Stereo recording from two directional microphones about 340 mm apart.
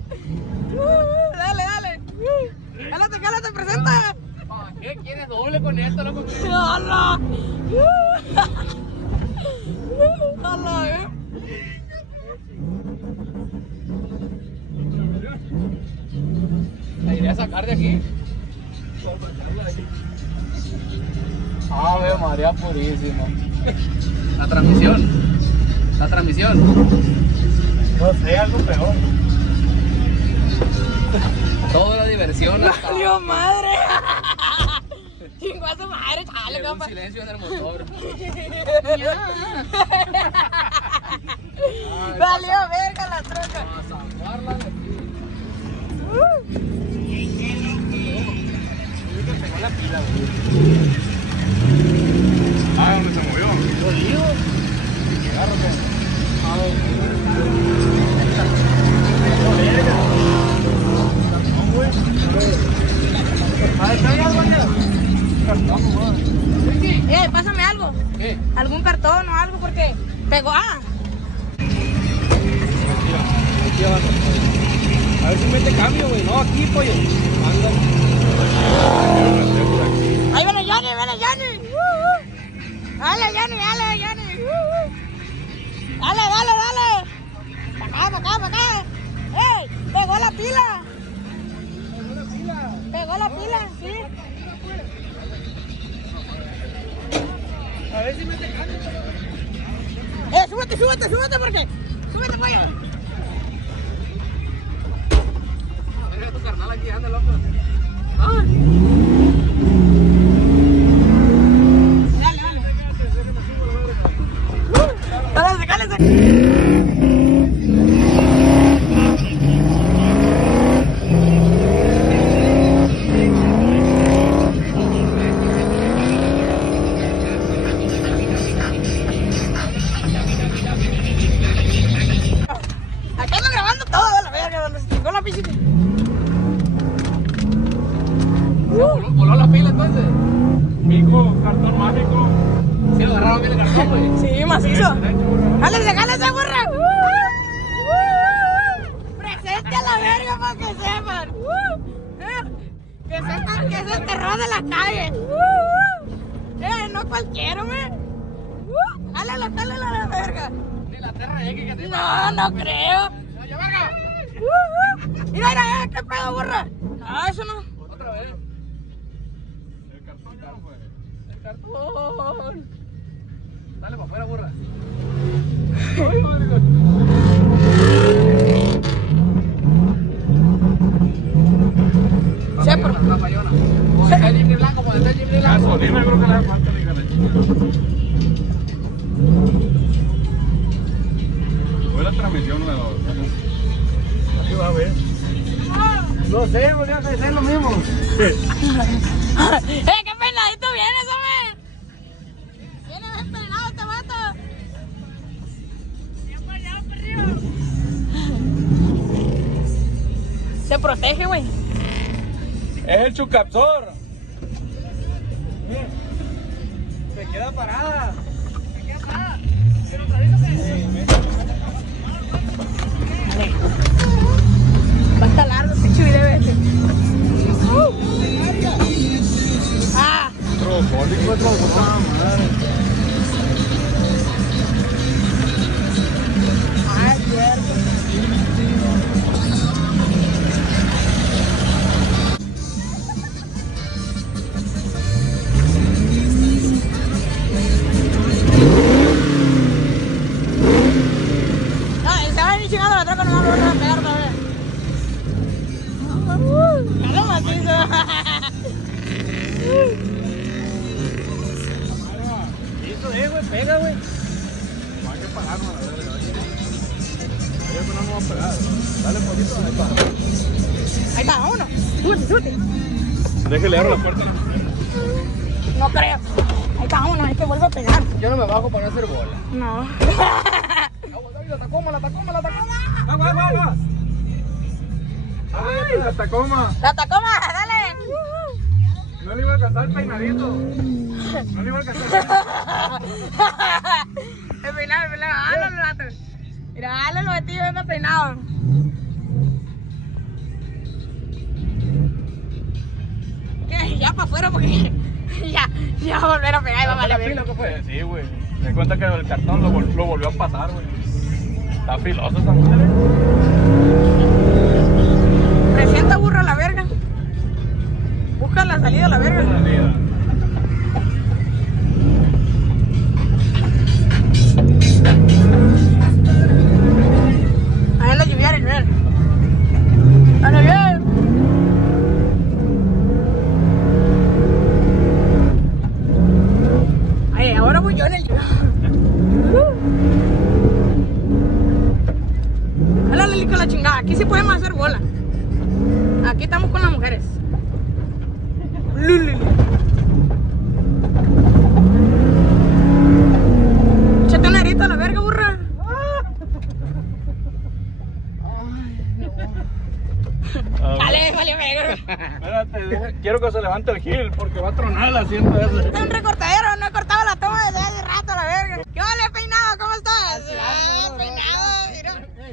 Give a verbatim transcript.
Uh, dale, dale. Cálate, cálate, presenta. ¿Qué quieres doble con esto, loco? ¡Hala! ¡Hala, eh! La iré a sacar de aquí. Ave María purísima. La transmisión. La transmisión. No sé, algo peor. Toda la diversión. ¡Salió madre! ¡Chingó a su madre, chale, compa! Un silencio en el motor. ¡Valió verga la troca! A zafarla de aquí. Que pegó la pila, güey. Ah, ¿dónde se movió? Lo digo. Agárrate. Ay, verga. No, güey. A ver, ¿trae algo allá? Cartón, güey. Eh, pásame algo. ¿Qué? Algún cartón o algo porque pegó. Ah. Aquí abajo. A ver si mete cambio, güey. No, aquí, pollo. Ándale. Ahí viene Johnny, viene Johnny. Uh, uh. Dale, Johnny, dale, Johnny. Uh, uh. Dale, dale, dale. Para acá, para acá, para acá. ¡Ey! ¡Pegó la pila! Pegó la pila. Pegó la pila, sí. A ver si me te cambio. ¡Eh, súbete, súbete, súbete, porque! ¡Súbete, pollo! Mira tu carnal aquí, anda, loco. ¡Ah! Dale, dale. Uh, dale, cállate. ¿Voló la pila entonces? Mico, cartón mágico. ¿Sí lo agarraron bien el cartón, güey? Sí, macizo. ¡Jálese, jálese, burra! Uh, uh, ¡Presente a la verga para que sepan! Uh, eh, que, es que es el terror de la calle. Uh, eh, no cualquiera, güey. Uh, ¡Jálala, jálala a la verga! Ni la tierra X que te... No, no creo. ¡No, ya verga! Uh, uh, mira, mira, ¿qué pedo, burra? Ah, eso no. Otra vez. El cartón. Dale para afuera, burra. Ay, madre. Se por la payona. Como está el Jimmy blanco, como está el Jimmy blanco. Gasolina, creo que le da falta ni galletita. Fue la transmisión de los. Aquí va a ver. No sé, voy a hacer lo mismo. ¡Eh, qué peinadito vienes, hombre! Viene desesperado este vato. Se protege, güey. Es el chucapsor. Se queda parada. Se queda parada. Pero va a estar largo este video este. Uh. Ah. Trocólico, trocólico, madre. Ah, es cierto. Pega, güey. No hay que pararnos a la verga. Ahí no vamos a pegar. Dale un poquito, ahí está. Ahí está, vámonos. Súbete, súbete. Déjale abrir la puerta. No creo. Ahí está, vámonos, es que vuelve a pegar. Yo no me bajo para no hacer bola. No. Agua, la tacoma, la tacoma, la tacoma. Agua, agua, agua. Ay, la tacoma. La tacoma, dale. No le iba a alcanzar el peinadito. No le iba a alcanzar. El peinado, el peinado. Háblalo, lato. Mira, háblalo de ti viendo peinado. ¿Qué? Ya para afuera porque ya, ya va a volver a pegar y va a valer bien. ¿Qué fue? Sí, güey. Me di cuenta que el cartón lo, lo volvió a pasar, güey. Está filoso esa madre. Presenta burro a la verga. Busca la salida a la verga. La salida. Ahí la lluvia, lluvia. ¡Anda bien! Ay, ahora voy yo en el lluvia. Dale con la chingada. Aquí sí podemos hacer bola. Aquí estamos con las mujeres. Lululu. Échate una herita a la verga, burra. Ay, no. Dale, vale, verga. Espérate, quiero que se levante el gil porque va a tronar el asiento ese. Es un recortadero, no he cortado la toma desde hace rato, la verga. ¿Qué vale, peinado? ¿Cómo estás? Ah, peinado, mira.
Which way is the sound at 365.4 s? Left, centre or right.
Centre.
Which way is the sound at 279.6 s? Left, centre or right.
Centre.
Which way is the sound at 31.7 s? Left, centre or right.
Left.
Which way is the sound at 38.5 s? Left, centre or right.
Centre.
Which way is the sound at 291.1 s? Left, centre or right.
Centre.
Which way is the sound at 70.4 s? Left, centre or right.
Centre.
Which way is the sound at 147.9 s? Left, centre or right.
Centre.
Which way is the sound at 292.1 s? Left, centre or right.
Centre.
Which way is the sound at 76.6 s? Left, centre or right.
Centre.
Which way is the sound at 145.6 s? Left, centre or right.
Centre.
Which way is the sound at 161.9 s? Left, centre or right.
Centre.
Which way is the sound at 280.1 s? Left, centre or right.
Centre.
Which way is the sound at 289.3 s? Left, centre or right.
Left.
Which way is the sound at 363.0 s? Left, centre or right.
Centre.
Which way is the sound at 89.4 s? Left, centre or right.
Left.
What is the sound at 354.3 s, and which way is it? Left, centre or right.
Vehicle, centre.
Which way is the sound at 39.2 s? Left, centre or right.
Left.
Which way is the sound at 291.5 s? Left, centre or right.
Left.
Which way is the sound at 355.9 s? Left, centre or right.
Centre.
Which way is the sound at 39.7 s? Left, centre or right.
Centre.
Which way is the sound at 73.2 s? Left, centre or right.
Left.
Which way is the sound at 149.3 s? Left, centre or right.
Centre.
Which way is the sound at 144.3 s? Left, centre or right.
Centre.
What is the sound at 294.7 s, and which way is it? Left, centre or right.
Speech, centre.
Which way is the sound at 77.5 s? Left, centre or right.
Centre.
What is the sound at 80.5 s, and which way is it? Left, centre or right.
Music, centre.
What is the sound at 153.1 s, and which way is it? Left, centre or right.
Speech, centre.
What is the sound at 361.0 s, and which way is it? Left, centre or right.
Music, left.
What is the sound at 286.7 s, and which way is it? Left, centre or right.
Speech, centre.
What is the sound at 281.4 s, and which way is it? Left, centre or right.
Speech, left.